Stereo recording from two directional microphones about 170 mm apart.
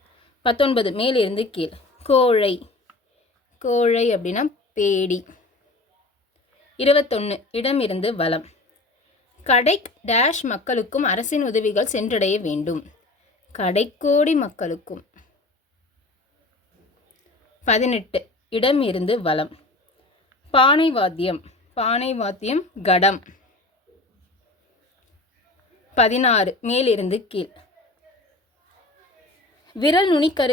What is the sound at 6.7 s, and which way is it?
A woman's voice, 35° left (ahead or behind).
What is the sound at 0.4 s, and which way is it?
A woman's voice, 30° left (ahead or behind).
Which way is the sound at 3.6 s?
45° left (ahead or behind).